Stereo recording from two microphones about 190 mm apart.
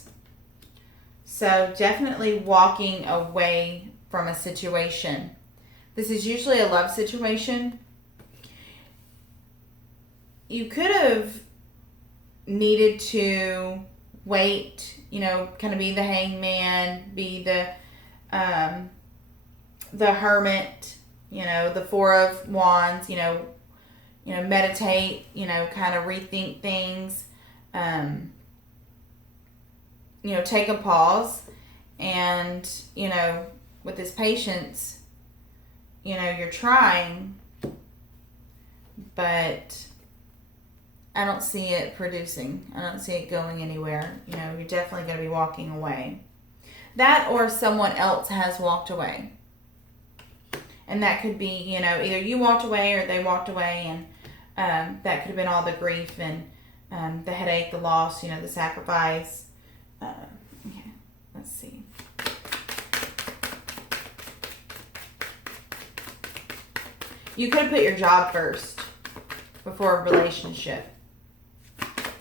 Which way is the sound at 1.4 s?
15° right (ahead or behind).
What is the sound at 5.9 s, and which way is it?
A woman's voice, 25° right (ahead or behind).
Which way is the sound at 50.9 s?
20° right (ahead or behind).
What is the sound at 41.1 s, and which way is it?
A woman's voice, 20° right (ahead or behind).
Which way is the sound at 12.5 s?
20° right (ahead or behind).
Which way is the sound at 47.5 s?
20° right (ahead or behind).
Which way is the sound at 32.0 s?
20° right (ahead or behind).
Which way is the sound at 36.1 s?
15° right (ahead or behind).